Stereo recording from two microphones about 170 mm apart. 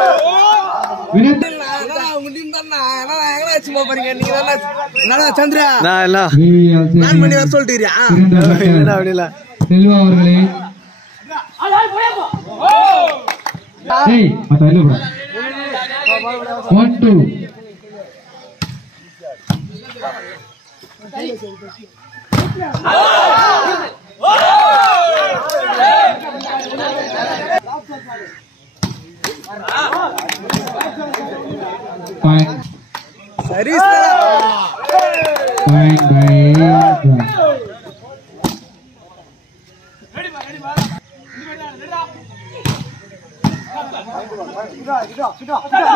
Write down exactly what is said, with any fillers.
சந்திரா நான் பண்ணி வர சொல்லிட்டியா அப்படில செல்வா அவர்களே ஏய் அத இல்ல bro one two fine சரி fine bye ready bye ready bye ready ready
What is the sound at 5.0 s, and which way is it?
Speech, 65° right (ahead or behind).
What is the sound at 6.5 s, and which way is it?
Speech, 55° right (ahead or behind).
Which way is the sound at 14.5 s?
40° right (ahead or behind).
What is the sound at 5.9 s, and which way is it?
Speech, 5° left (ahead or behind).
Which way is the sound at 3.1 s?
65° right (ahead or behind).